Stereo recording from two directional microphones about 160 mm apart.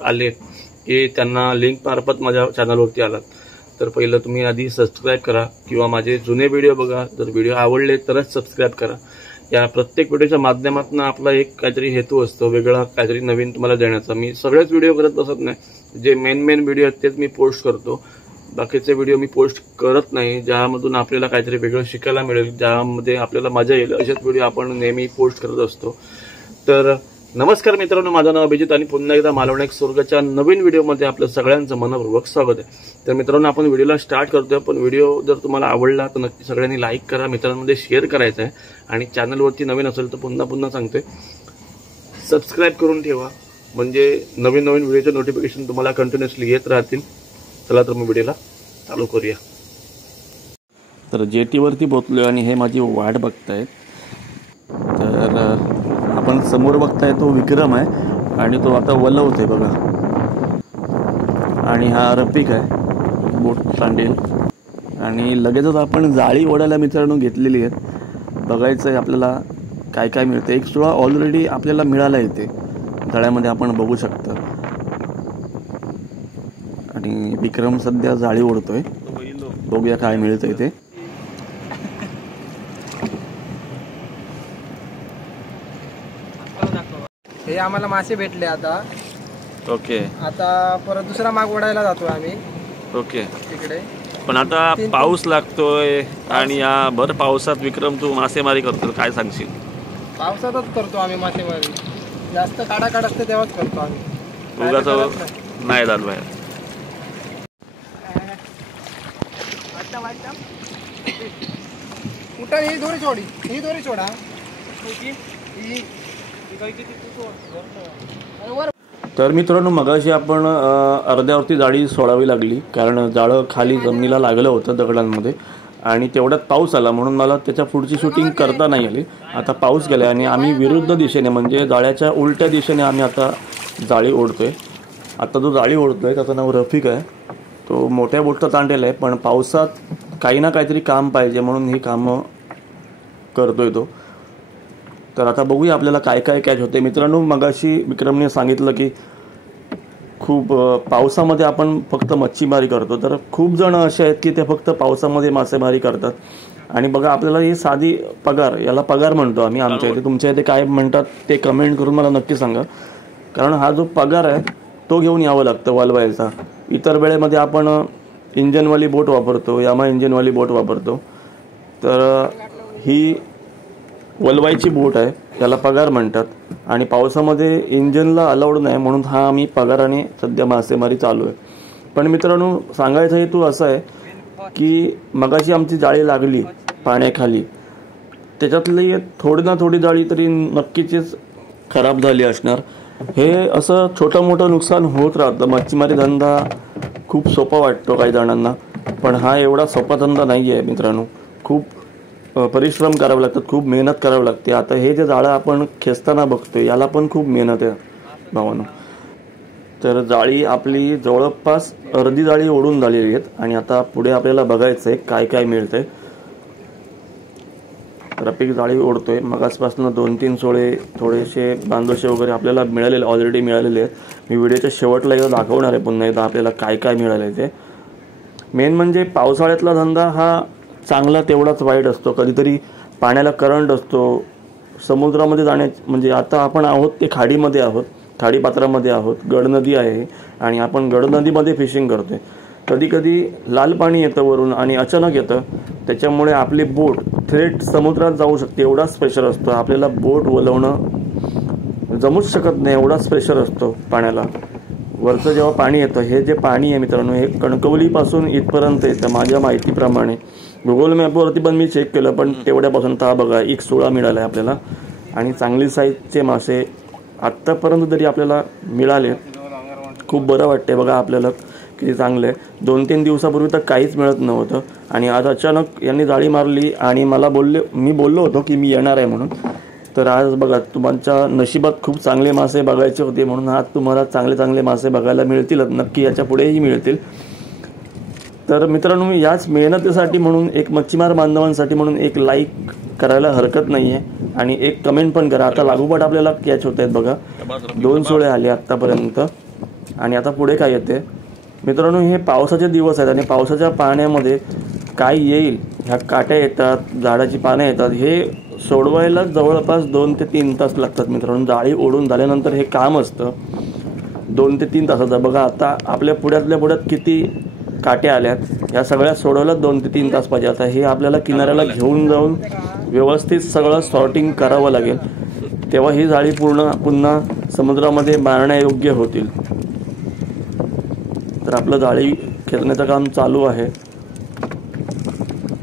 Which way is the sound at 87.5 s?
10° left (ahead or behind).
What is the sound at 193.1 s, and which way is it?
Speech, 30° right (ahead or behind).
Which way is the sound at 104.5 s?
Centre (ahead or behind).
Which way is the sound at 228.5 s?
15° right (ahead or behind).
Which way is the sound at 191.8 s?
40° right (ahead or behind).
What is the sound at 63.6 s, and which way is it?
Speech, 25° right (ahead or behind).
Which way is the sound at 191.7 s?
45° right (ahead or behind).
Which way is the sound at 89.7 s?
Centre (ahead or behind).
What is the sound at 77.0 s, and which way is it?
Speech, 20° right (ahead or behind).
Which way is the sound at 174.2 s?
35° right (ahead or behind).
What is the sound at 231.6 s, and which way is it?
A man's voice, 20° right (ahead or behind).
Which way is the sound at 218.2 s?
20° right (ahead or behind).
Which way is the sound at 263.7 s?
15° right (ahead or behind).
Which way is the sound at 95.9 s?
Centre (ahead or behind).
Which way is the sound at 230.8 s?
40° right (ahead or behind).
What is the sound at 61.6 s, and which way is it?
Speech, 25° right (ahead or behind).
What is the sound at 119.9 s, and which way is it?
A man's voice, 25° right (ahead or behind).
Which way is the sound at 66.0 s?
45° right (ahead or behind).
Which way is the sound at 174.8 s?
20° right (ahead or behind).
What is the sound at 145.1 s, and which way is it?
Speech, 25° right (ahead or behind).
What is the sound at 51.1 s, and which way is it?
Speech, 35° right (ahead or behind).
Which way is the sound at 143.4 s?
25° right (ahead or behind).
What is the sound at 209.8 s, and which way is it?
Speech, 25° right (ahead or behind).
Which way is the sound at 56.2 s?
25° right (ahead or behind).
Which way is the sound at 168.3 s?
20° right (ahead or behind).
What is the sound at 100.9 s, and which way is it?
Speech, 10° left (ahead or behind).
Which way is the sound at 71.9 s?
20° right (ahead or behind).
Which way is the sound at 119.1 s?
25° right (ahead or behind).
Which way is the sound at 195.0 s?
20° right (ahead or behind).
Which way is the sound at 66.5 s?
25° right (ahead or behind).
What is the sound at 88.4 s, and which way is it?
Speech, 20° left (ahead or behind).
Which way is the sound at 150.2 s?
25° right (ahead or behind).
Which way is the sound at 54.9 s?
30° right (ahead or behind).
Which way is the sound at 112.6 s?
Centre (ahead or behind).